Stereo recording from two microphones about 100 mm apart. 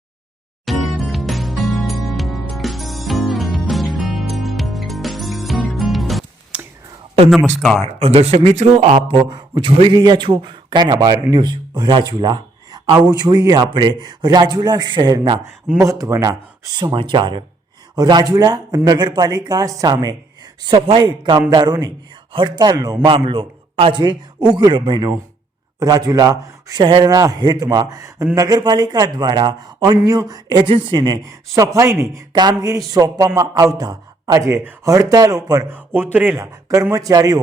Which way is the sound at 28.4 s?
40° right (ahead or behind).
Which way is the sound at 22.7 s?
35° right (ahead or behind).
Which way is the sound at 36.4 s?
30° right (ahead or behind).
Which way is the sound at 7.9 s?
80° right.